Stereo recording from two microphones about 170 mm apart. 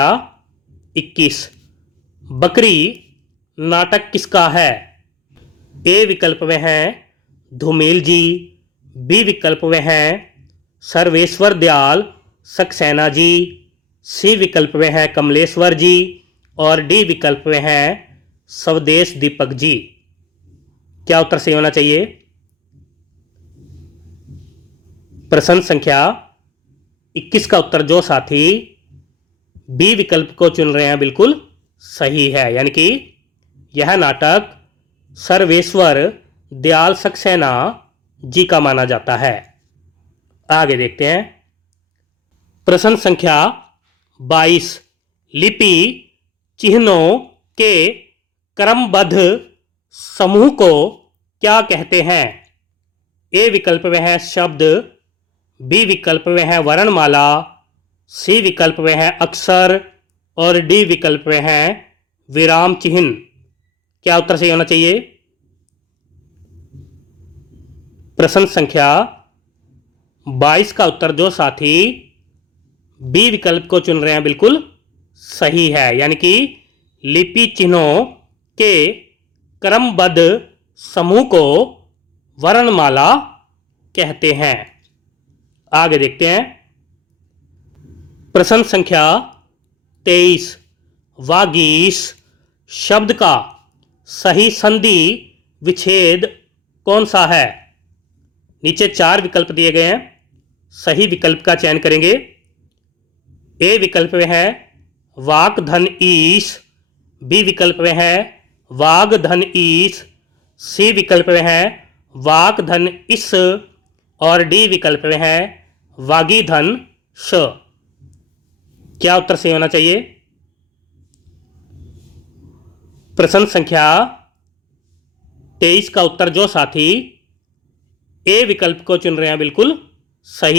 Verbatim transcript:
इक्कीस। बकरी नाटक किसका है? ए विकल्प में है धूमिल जी, बी विकल्प में है सर्वेश्वर दयाल सक्सेना जी, सी विकल्प में है कमलेश्वर जी और डी विकल्प में है स्वदेश दीपक जी। क्या उत्तर सही होना चाहिए? प्रश्न संख्या इक्कीस का उत्तर जो साथी बी विकल्प को चुन रहे हैं बिल्कुल सही है, यानी कि यह नाटक सर्वेश्वर दयाल सक्सेना जी का माना जाता है। आगे देखते हैं प्रश्न संख्या बाईस। लिपि चिन्हों के क्रमबद्ध समूह को क्या कहते हैं? ए विकल्प में है शब्द, बी विकल्प में है वर्णमाला, सी विकल्प में है अक्षर और डी विकल्प में है विराम चिन्ह। क्या उत्तर सही होना चाहिए? प्रश्न संख्या बाईस का उत्तर जो साथी बी विकल्प को चुन रहे हैं बिल्कुल सही है, यानी कि लिपि चिन्हों के क्रमबद्ध समूह को वर्णमाला कहते हैं। आगे देखते हैं प्रश्न संख्या तेईस। वागीश शब्द का सही संधि विच्छेद कौन सा है? नीचे चार विकल्प दिए गए हैं, सही विकल्प का चयन करेंगे। ए विकल्प में है वाक धन ईश, बी विकल्प में है वाग धन ईश, सी विकल्प में है वाक धन इस और डी विकल्प में है वागी धन श। क्या उत्तर सही होना चाहिए? प्रश्न संख्या तेईस का उत्तर जो साथी ए विकल्प को चुन रहे हैं बिल्कुल सही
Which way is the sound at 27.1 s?
20° left (ahead or behind).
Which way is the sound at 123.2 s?
20° left (ahead or behind).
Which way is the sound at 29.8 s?
20° left (ahead or behind).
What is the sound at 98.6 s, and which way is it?
Speech, 20° left (ahead or behind).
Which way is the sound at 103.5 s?
25° left (ahead or behind).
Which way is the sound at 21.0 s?
20° left (ahead or behind).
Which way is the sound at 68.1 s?
20° left (ahead or behind).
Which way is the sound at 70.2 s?
20° left (ahead or behind).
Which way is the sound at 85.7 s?
25° left (ahead or behind).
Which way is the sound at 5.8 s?
20° left (ahead or behind).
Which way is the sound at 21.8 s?
20° left (ahead or behind).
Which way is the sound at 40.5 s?
20° left (ahead or behind).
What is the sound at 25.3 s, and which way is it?
Speech, 20° left (ahead or behind).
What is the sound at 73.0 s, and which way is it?
Speech, 25° left (ahead or behind).